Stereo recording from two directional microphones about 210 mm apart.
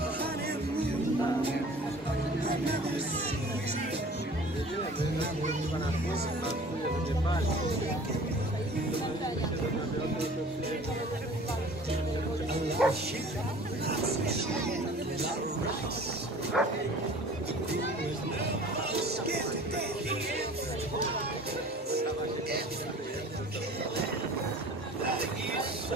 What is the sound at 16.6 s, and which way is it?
Bow-wow, centre (ahead or behind).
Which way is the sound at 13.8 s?
50° right (ahead or behind).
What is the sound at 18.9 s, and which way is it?
Music, 50° right (ahead or behind).